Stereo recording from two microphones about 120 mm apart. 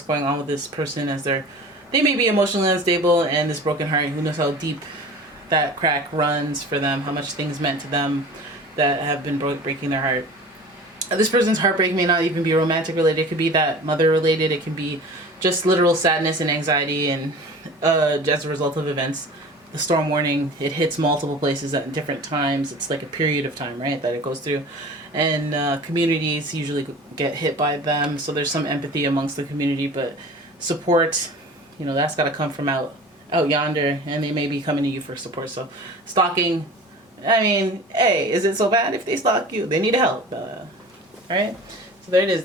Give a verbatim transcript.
what's going on with this person, as they're they may be emotionally unstable and this broken heart. Who knows how deep that crack runs for them, how much things meant to them that have been breaking their heart. This person's heartbreak may not even be romantic related. It could be that mother related. It can be just literal sadness and anxiety, and uh, as a result of events. The storm warning, it hits multiple places at different times. It's like a period of time, right, that it goes through. And uh, communities usually get hit by them, so there's some empathy amongst the community, but support, you know, that's got to come from out out yonder, and they may be coming to you for support. So stalking, I mean, hey, is it so bad if they stalk you? They need help, uh, right? So there it is.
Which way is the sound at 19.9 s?
35° right (ahead or behind).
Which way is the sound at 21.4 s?
40° right (ahead or behind).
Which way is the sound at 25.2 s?
35° right (ahead or behind).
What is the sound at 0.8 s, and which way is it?
Speech, 35° right (ahead or behind).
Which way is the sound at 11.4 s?
40° right (ahead or behind).